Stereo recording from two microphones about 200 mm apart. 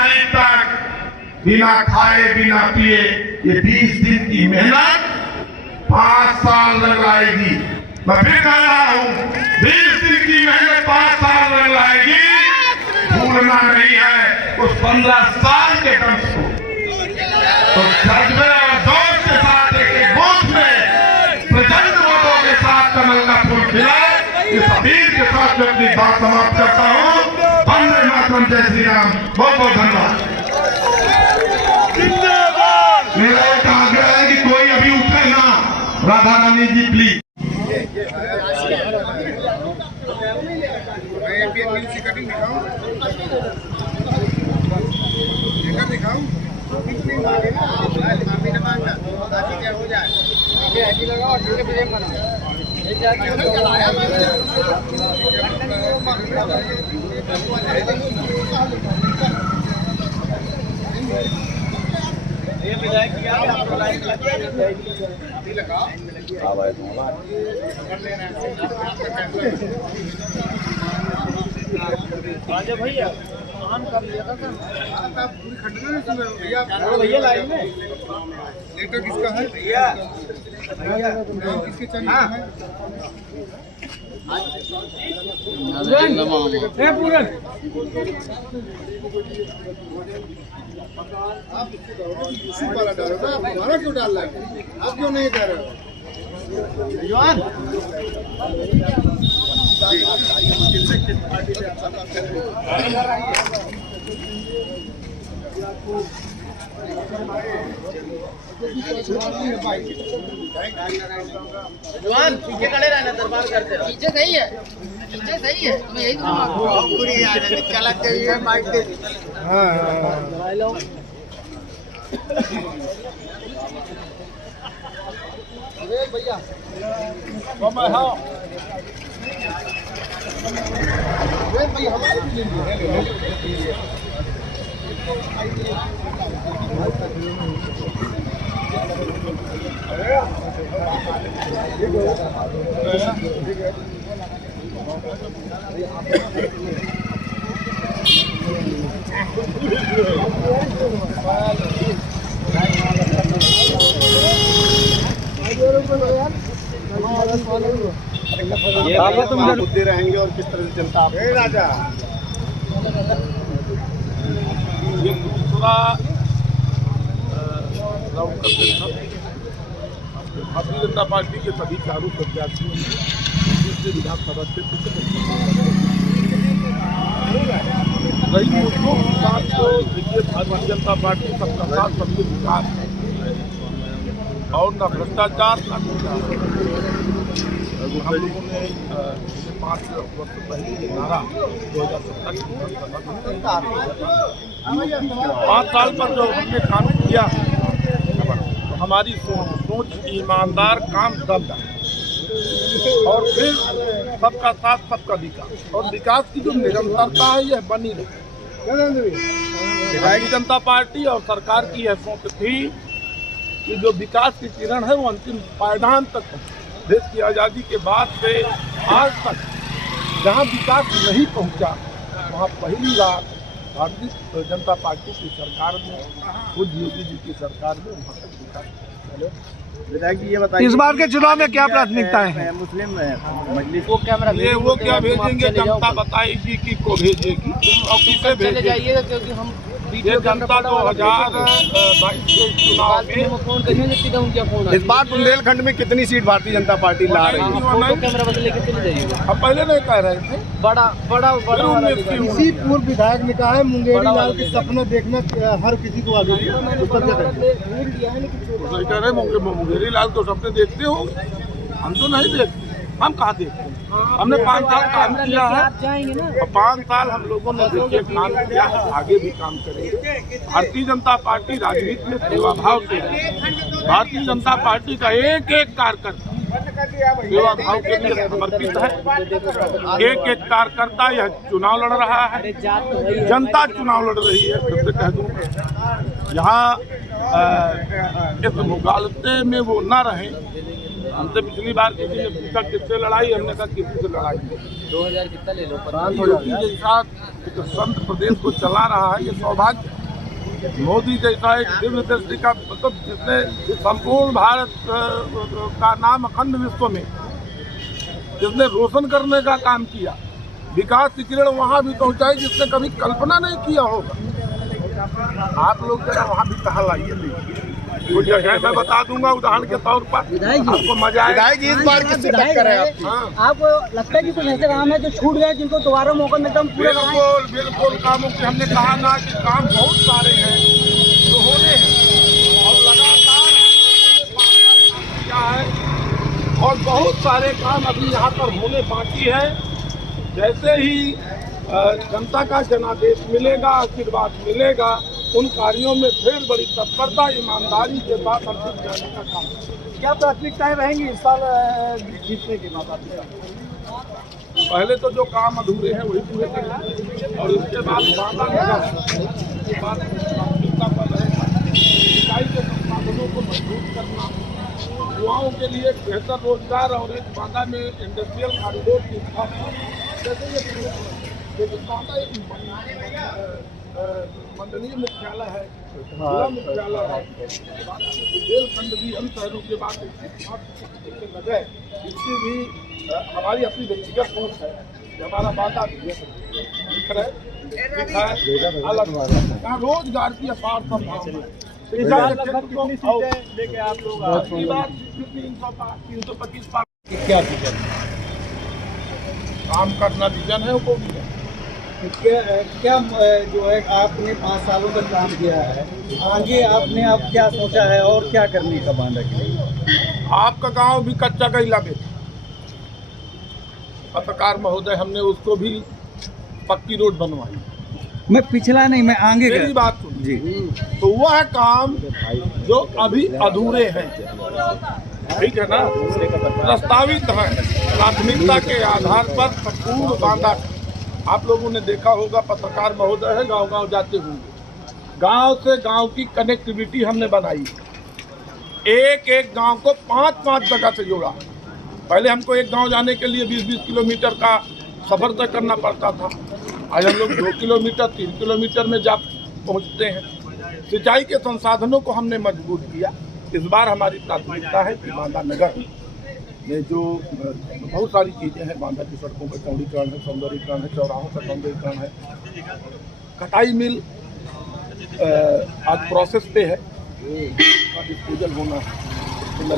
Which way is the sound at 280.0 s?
Centre (ahead or behind).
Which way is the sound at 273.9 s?
Centre (ahead or behind).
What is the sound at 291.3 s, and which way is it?
A man's voice, centre (ahead or behind).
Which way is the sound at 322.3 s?
45° right (ahead or behind).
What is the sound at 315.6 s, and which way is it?
A man's voice, centre (ahead or behind).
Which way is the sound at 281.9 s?
Centre (ahead or behind).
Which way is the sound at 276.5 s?
45° left (ahead or behind).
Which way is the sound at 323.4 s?
20° left (ahead or behind).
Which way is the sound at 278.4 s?
Centre (ahead or behind).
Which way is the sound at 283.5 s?
Centre (ahead or behind).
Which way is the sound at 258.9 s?
5° left (ahead or behind).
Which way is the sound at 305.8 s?
5° right (ahead or behind).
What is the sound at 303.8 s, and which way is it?
A man's voice, 5° right (ahead or behind).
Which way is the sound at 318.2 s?
5° right (ahead or behind).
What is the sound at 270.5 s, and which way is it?
A man's voice, centre (ahead or behind).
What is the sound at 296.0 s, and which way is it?
A man's voice, 5° right (ahead or behind).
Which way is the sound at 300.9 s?
5° right (ahead or behind).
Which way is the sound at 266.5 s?
Centre (ahead or behind).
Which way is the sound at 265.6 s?
50° right (ahead or behind).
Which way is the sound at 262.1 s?
5° left (ahead or behind).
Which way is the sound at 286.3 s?
Centre (ahead or behind).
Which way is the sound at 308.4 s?
5° right (ahead or behind).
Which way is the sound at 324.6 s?
Centre (ahead or behind).